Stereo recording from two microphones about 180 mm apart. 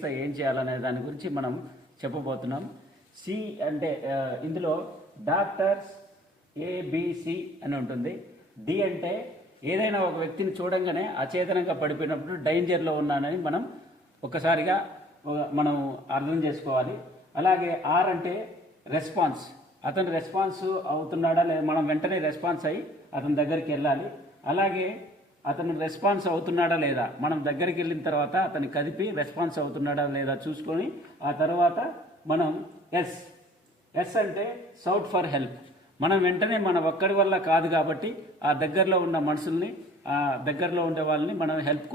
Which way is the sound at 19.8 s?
20° right (ahead or behind).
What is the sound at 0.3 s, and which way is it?
Speech, 20° right (ahead or behind).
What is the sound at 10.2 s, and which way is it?
Speech, 25° right (ahead or behind).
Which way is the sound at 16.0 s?
20° right (ahead or behind).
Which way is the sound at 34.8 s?
20° right (ahead or behind).